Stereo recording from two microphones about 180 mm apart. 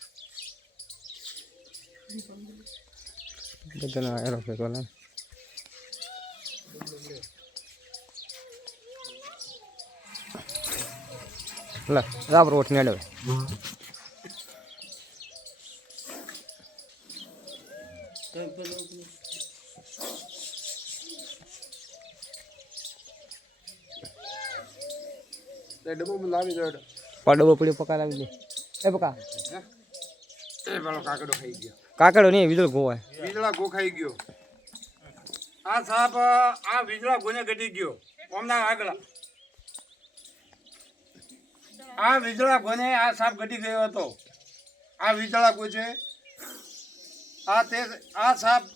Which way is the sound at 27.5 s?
20° right (ahead or behind).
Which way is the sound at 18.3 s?
65° right (ahead or behind).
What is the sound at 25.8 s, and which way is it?
Speech, centre (ahead or behind).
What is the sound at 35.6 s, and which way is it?
Speech, centre (ahead or behind).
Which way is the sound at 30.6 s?
5° right (ahead or behind).